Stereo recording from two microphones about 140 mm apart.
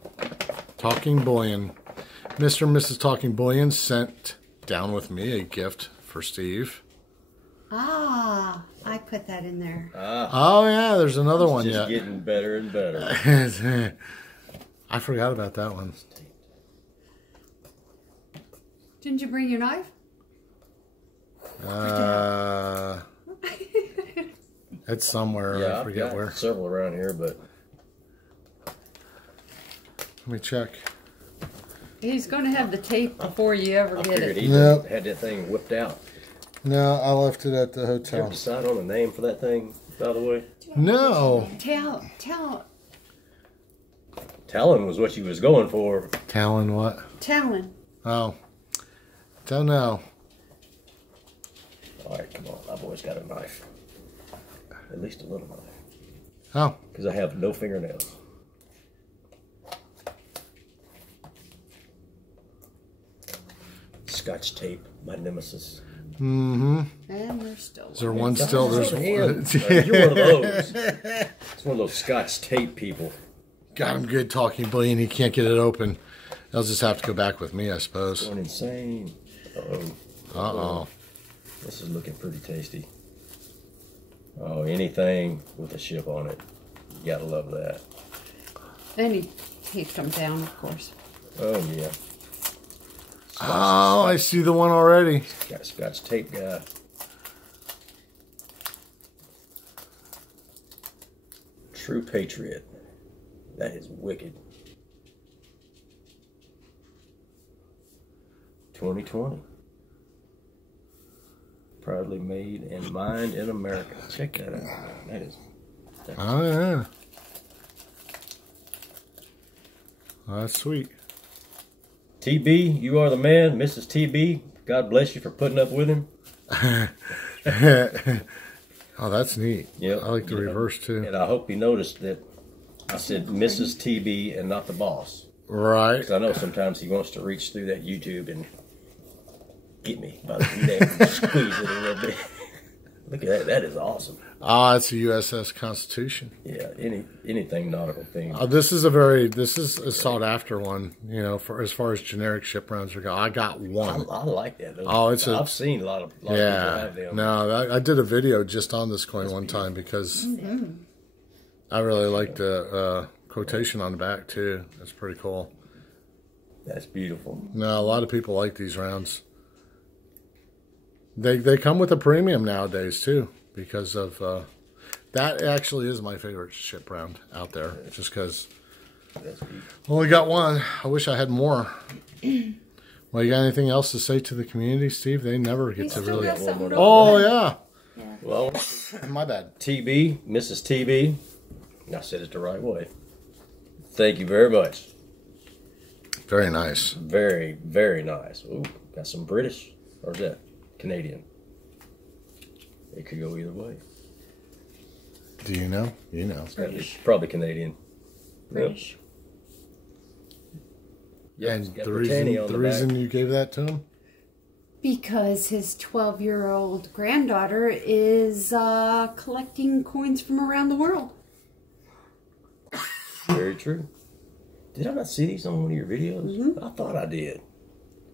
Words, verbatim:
Talking Bullion. Mister and Missus Talking Bullion sent down with me a gift for Steve. Ah, I put that in there. Ah. Oh, yeah, there's another it's one just yet. Just getting better and better. I forgot about that one. Didn't you bring your knife? Uh, it's somewhere. Yeah, I forget I've got where. Several around here, but let me check. He's going to have the tape before you ever I get it. He nope. had that thing whipped out. No, I left it at the hotel. Did you ever decide on a name for that thing, by the way? No. Tell, tell. Talon was what you was going for. Talon what? Talon. Oh. Don't know. All right, come on. I've always got a knife. At least a little knife. Oh. Because I have no fingernails. Scotch tape, my nemesis. Mm-hmm. And there's still one. Is there one still? There's one. You're one of those. It's one of those Scotch tape people. Got him good, Talking Bullion. He can't get it open. He'll just have to go back with me, I suppose. Going insane. Uh-oh. Uh-oh. This is looking pretty tasty. Oh, anything with a ship on it. You gotta love that. And he taped them down, of course. Oh, yeah. Scotch, oh, I see the one already. Got a Scotch tape guy. True Patriot. That is wicked. twenty twenty. Proudly made and mined in America. Check that out. That is. That is oh yeah. Oh, that's sweet. T B, you are the man. Missus T B, God bless you for putting up with him. Oh, that's neat. Yeah, I like the yeah. reverse too. And I hope you noticed that I said Missus T B and not the boss. Right. Because I know sometimes he wants to reach through that YouTube and get me by the neck and squeeze it a little bit. Look at that. That is awesome. Ah, it's a U S S Constitution. Yeah, any anything nautical thing. Uh, this is a very this is a sought after one. You know, for as far as generic ship rounds are go. I got one. I, I like that. Those, oh, it's. I've a, seen a lot of. Lot yeah. Of people have them. No, I, I did a video just on this coin That's one beautiful. time because mm-hmm. I really like the uh, quotation on the back too. That's pretty cool. That's beautiful. No, a lot of people like these rounds. They they come with a premium nowadays too. Because of uh, that, actually is my favorite ship round out there. Just because only got one. I wish I had more. Well, you got anything else to say to the community, Steve? They never get He's to really. Oh yeah. yeah. Well, my bad. T B, Missus T B. I said it the right way. Thank you very much. Very nice. Very very nice. Ooh, got some British or is that Canadian? It could go either way. Do you know? You know. British. Probably Canadian. British. Yep. And the reason, the, the reason you gave that to him? Because his twelve-year-old granddaughter is uh, collecting coins from around the world. Very true. Did I not see these on one of your videos? Mm-hmm. I thought I did.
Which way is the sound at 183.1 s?
5° left (ahead or behind).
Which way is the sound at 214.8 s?
90° left.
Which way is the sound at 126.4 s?
25° left (ahead or behind).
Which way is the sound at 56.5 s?
5° left (ahead or behind).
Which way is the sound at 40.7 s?
35° left (ahead or behind).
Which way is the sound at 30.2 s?
10° left (ahead or behind).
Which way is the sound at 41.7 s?
90° left.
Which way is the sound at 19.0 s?
90° left.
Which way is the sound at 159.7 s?
25° left (ahead or behind).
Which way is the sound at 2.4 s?
Centre (ahead or behind).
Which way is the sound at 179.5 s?
10° left (ahead or behind).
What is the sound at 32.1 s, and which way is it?
A woman's voice, 80° left.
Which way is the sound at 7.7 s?
85° left.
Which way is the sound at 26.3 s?
5° right (ahead or behind).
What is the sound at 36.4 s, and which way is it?
Speech, 25° left (ahead or behind).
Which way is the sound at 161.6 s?
15° left (ahead or behind).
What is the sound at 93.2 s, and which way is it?
Speech, 5° left (ahead or behind).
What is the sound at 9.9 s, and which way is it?
Speech, centre (ahead or behind).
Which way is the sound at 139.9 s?
5° left (ahead or behind).